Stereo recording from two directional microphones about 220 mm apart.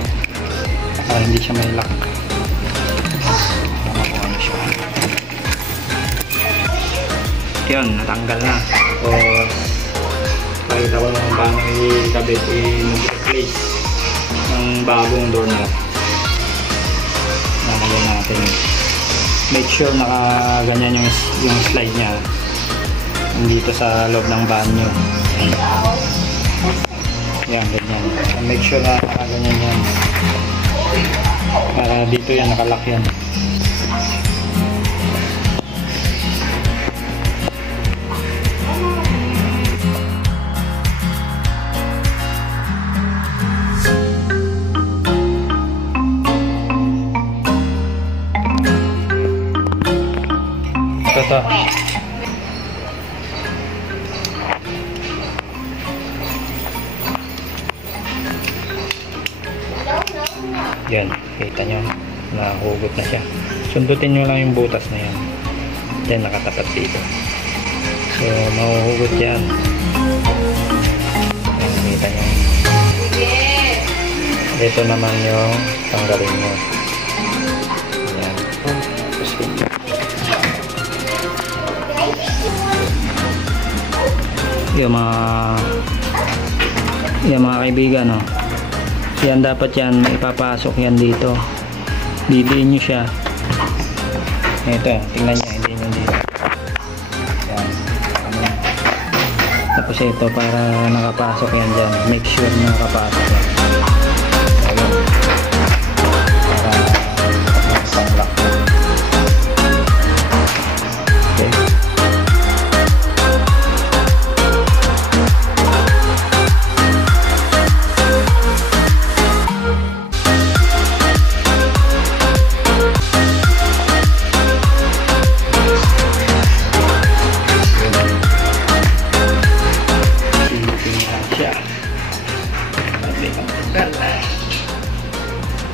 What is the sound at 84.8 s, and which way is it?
Speech, 25° left (ahead or behind).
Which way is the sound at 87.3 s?
25° left (ahead or behind).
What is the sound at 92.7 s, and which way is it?
Speech, 25° left (ahead or behind).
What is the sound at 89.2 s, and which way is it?
Speech, 25° left (ahead or behind).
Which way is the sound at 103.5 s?
Centre (ahead or behind).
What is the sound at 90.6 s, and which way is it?
Speech, 25° left (ahead or behind).